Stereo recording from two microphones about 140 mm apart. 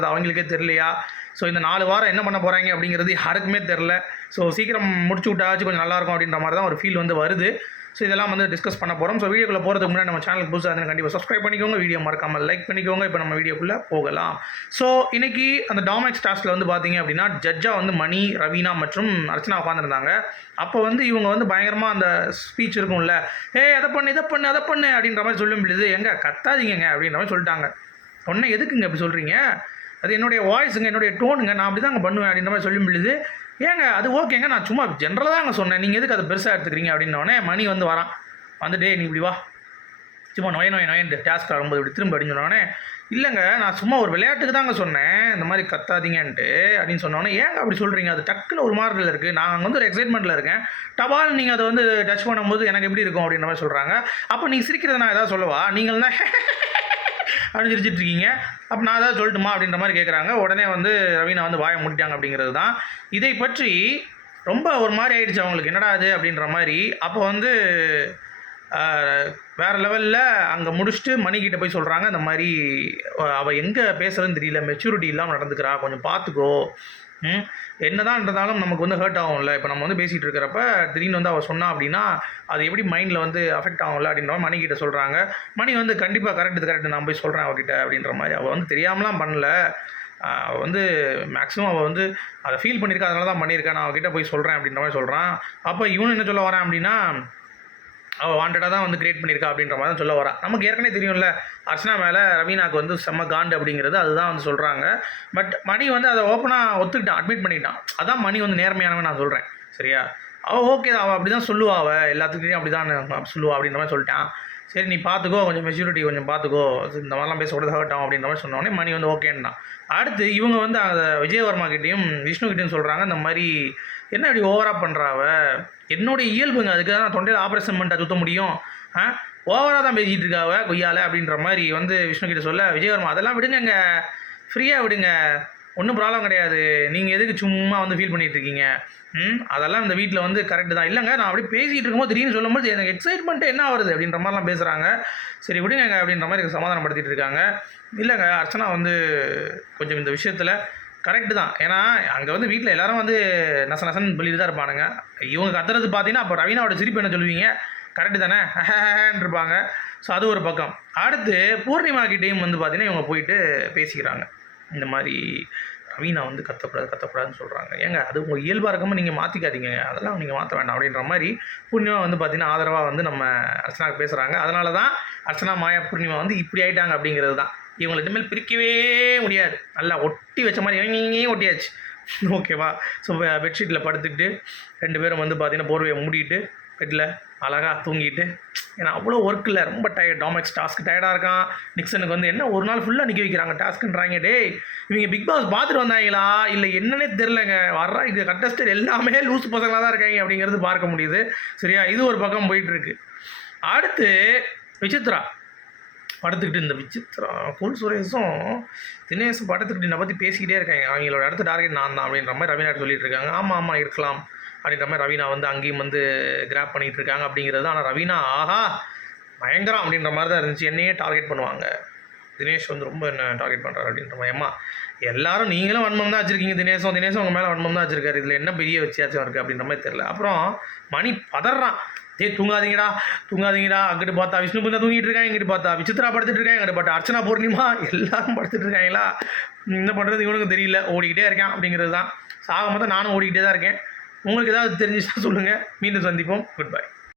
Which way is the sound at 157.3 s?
40° right (ahead or behind).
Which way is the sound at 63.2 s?
40° right (ahead or behind).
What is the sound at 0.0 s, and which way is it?
A man's voice, 40° right (ahead or behind).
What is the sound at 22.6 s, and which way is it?
A man's voice, 40° right (ahead or behind).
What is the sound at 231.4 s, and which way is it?
A man's voice, 40° right (ahead or behind).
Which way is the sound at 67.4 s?
40° right (ahead or behind).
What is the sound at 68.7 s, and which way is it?
A man's voice, 40° right (ahead or behind).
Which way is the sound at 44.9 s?
40° right (ahead or behind).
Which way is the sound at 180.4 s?
45° right (ahead or behind).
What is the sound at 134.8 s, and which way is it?
Speech, 45° right (ahead or behind).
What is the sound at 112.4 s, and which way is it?
A man's voice, 40° right (ahead or behind).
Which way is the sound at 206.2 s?
40° right (ahead or behind).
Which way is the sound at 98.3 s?
40° right (ahead or behind).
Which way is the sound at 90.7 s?
40° right (ahead or behind).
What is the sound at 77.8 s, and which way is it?
A man's voice, 45° right (ahead or behind).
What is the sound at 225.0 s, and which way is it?
A man's voice, 40° right (ahead or behind).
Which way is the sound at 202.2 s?
40° right (ahead or behind).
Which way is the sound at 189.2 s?
45° right (ahead or behind).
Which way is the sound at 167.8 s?
40° right (ahead or behind).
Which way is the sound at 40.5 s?
45° right (ahead or behind).